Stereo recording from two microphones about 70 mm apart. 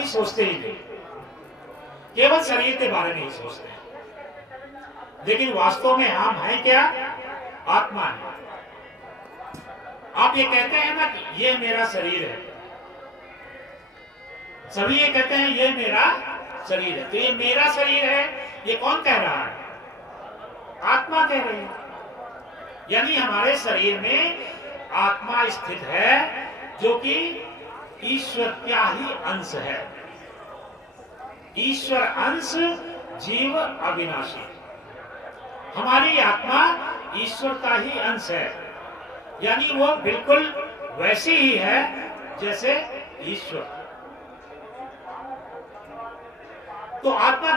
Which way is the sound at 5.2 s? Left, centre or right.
Left.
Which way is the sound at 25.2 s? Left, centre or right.
Left.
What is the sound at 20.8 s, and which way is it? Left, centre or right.
A man's voice, left.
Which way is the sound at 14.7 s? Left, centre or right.
Left.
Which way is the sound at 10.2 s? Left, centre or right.
Left.